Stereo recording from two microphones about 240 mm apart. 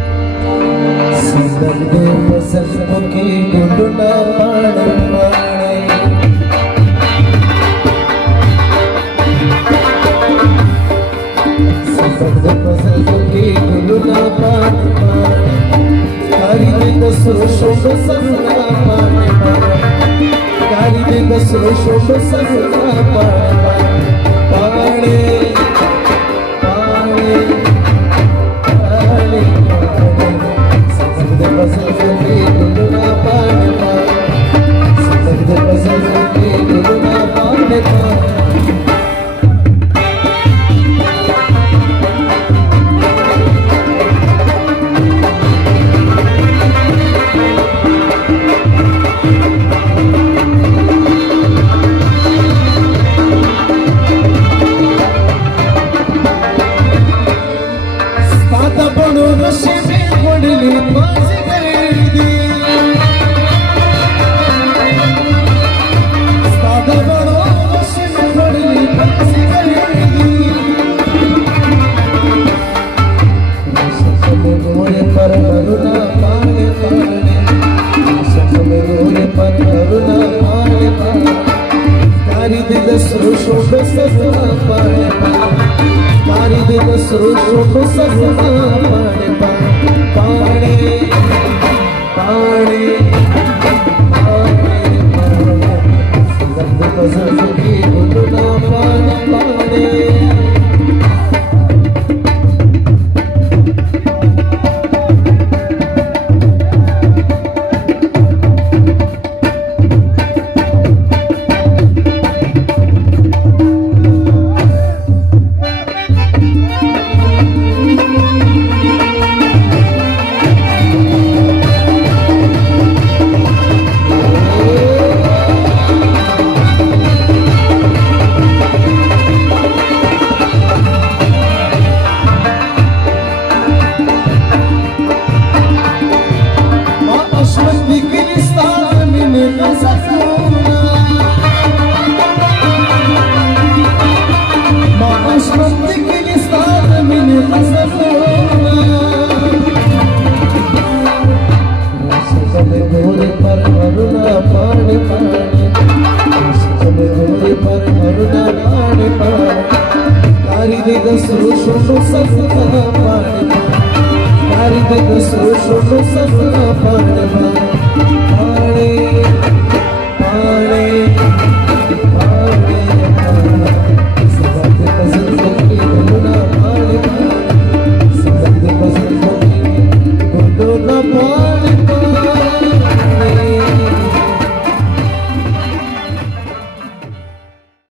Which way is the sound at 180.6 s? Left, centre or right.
Right.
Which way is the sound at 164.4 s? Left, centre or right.
Right.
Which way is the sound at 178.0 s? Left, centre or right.
Right.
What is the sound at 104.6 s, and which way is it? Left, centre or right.
Music, right.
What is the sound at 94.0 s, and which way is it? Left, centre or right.
Music, right.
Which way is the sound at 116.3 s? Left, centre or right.
Right.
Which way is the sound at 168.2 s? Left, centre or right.
Right.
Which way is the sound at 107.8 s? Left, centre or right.
Right.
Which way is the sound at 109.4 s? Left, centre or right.
Right.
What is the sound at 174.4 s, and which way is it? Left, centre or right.
Tabla, right.